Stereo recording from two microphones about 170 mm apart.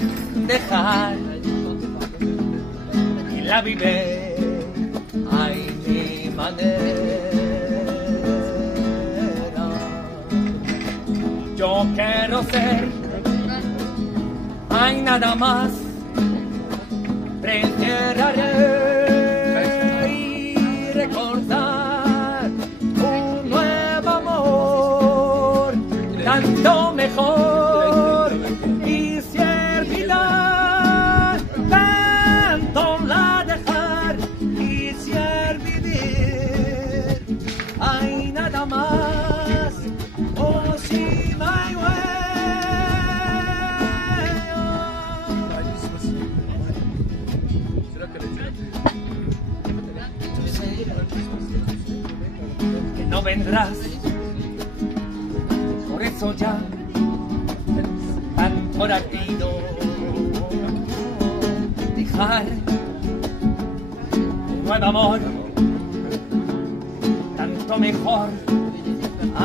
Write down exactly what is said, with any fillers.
dejar en la vive hay mi manera. Yo quiero ser, hay nada más, prefiero y recordar un nuevo amor, tanto mejor, y si olvidar, tanto la dejar, y si vivir, hay nada más, oh si my way. Que no vendrás, por eso ya tan corajido dejar un nuevo amor, tanto mejor.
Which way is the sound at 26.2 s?
10° left (ahead or behind).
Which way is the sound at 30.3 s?
20° left (ahead or behind).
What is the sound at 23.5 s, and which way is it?
Music, 15° left (ahead or behind).